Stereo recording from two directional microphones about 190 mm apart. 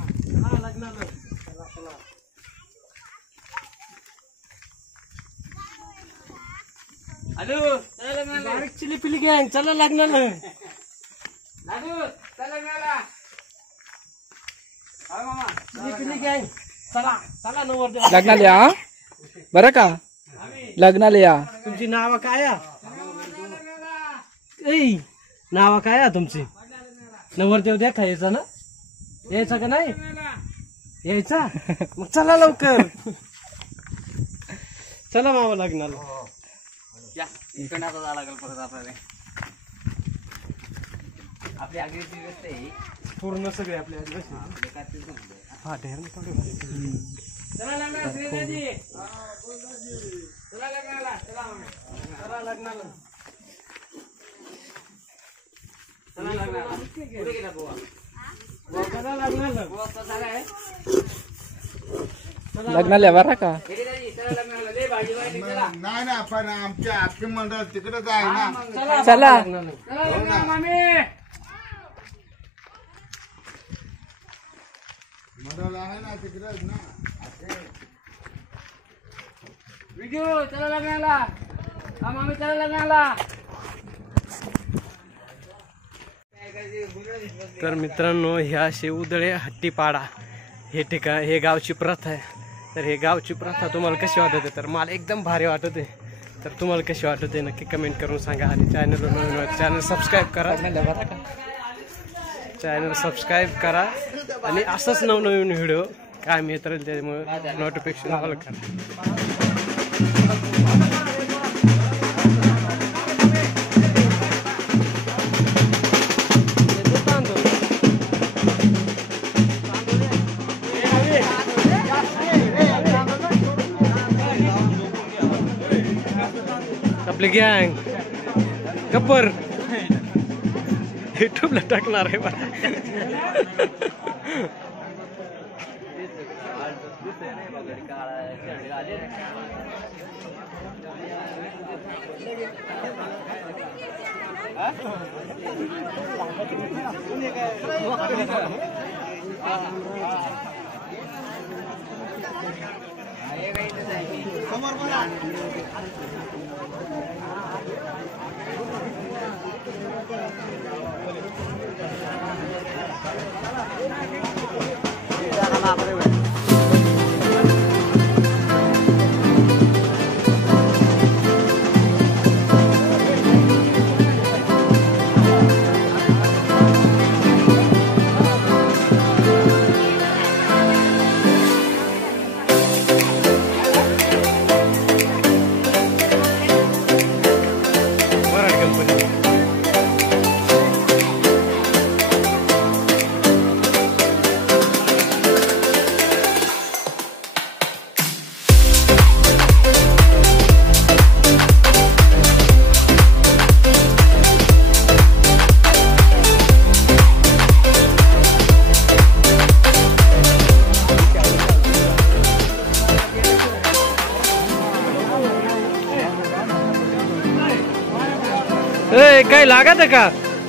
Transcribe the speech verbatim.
हा लग्नाला चला चला हॅलो चला लग्नाला डायरेक्ट चिली पिली गँग चला लग्नाला लाडू चला लग्नाला हा मामा चिली पिली गँग चला चला नवर लग्नाला या बरं का लग्नाला या तुमची नाव काय आहे नाव काय आहे तुमची नवरदेव देखा यायचा ना यायचा का नाही यायचा मग चला लवकर चला मामा लग्नाला या इकडे आता जायला लागेल परत आपल्याला आपली आगळीची व्यवस्था आहे पूर्ण सगळे आपले हा ढेर चला लग्नाला श्रीदाजी चला लग्नाला चला चला लग्नाला चला लग्नाला कुठे गेला बुवा चला लग्नाला बुवा कसा आहे लग्नाला बरं का चला लग्नाला ले भाजी भाजी चला नाही ना पण आमच्या आख्या मंडळ तिकडेच आहे ना चला चला मामी मंडळ आहे ना तिकडेच ना व्हिडिओ चला लग्नाला हा मामी चला लग्नाला तर मित्रांनो ह्या शेवदळे हट्टीपाडा हे ठिकाण हे गावची प्रथा आहे तर हे गावची प्रथा तुम्हाला कशी वाटते तर मला एकदम भारी वाटते तर तुम्हाला कशी वाटते नक्की कमेंट करून सांगा आणि चॅनल नवीन चॅनल सबस्क्राईब करा चॅनल सबस्क्राईब करा आणि असंच नवनवीन व्हिडिओ काय मिळत राहील त्यामुळे नोटिफिकेशन ऑल करा आपली गँग गप्पर युट्यूबला टाकणार आहे बघा काय लागत का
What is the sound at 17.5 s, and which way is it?
Speech, 35° left (ahead or behind).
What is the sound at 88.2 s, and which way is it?
A man's voice, 5° left (ahead or behind).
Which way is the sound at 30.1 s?
35° left (ahead or behind).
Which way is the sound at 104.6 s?
25° left (ahead or behind).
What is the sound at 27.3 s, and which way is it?
Speech, 30° left (ahead or behind).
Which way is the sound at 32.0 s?
15° left (ahead or behind).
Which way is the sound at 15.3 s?
20° left (ahead or behind).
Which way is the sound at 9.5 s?
40° left (ahead or behind).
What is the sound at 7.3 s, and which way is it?
Speech, 10° left (ahead or behind).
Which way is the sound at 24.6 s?
30° left (ahead or behind).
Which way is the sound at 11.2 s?
20° left (ahead or behind).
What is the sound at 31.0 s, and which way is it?
Speech, 20° left (ahead or behind).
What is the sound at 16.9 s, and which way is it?
Speech, 20° left (ahead or behind).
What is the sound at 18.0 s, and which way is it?
A man's voice, 20° right (ahead or behind).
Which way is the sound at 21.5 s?
40° left (ahead or behind).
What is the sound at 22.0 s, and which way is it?
Cricket, 45° left (ahead or behind).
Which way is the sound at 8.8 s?
25° left (ahead or behind).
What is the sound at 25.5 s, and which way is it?
A man's voice, 45° left (ahead or behind).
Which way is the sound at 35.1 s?
50° right (ahead or behind).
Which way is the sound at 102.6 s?
5° left (ahead or behind).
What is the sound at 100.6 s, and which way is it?
Speech, 45° right (ahead or behind).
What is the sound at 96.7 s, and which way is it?
A man's voice, 5° left (ahead or behind).